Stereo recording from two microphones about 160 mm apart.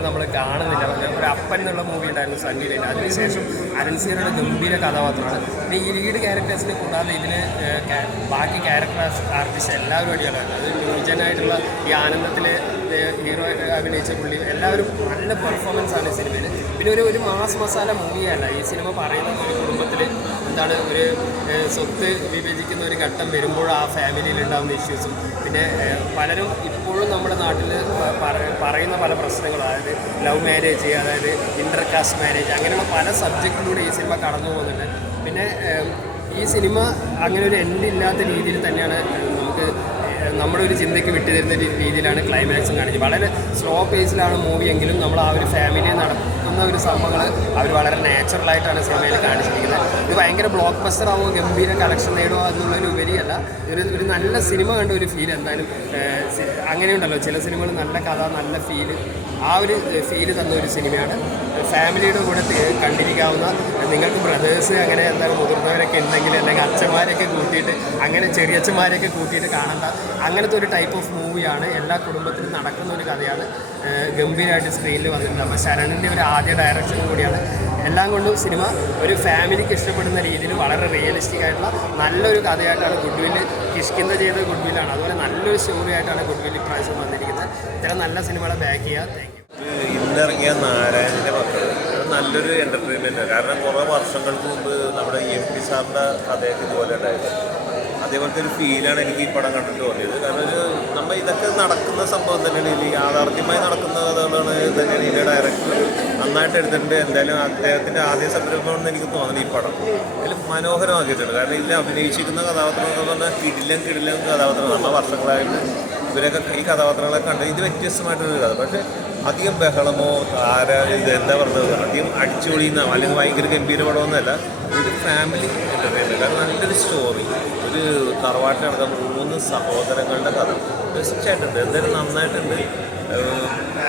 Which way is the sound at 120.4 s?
25° right (ahead or behind).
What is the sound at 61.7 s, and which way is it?
Speech, 20° right (ahead or behind).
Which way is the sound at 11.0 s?
20° right (ahead or behind).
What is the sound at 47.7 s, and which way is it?
Speech, 20° right (ahead or behind).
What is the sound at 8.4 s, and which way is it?
Speech, 15° right (ahead or behind).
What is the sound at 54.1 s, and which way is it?
Speech, 20° right (ahead or behind).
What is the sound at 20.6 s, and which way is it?
A man's voice, 20° right (ahead or behind).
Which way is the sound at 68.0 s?
20° right (ahead or behind).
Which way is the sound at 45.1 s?
20° right (ahead or behind).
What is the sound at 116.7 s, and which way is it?
A man's voice, 20° right (ahead or behind).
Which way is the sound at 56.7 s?
20° right (ahead or behind).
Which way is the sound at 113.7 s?
20° right (ahead or behind).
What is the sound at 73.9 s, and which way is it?
Speech, 20° right (ahead or behind).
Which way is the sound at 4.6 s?
20° right (ahead or behind).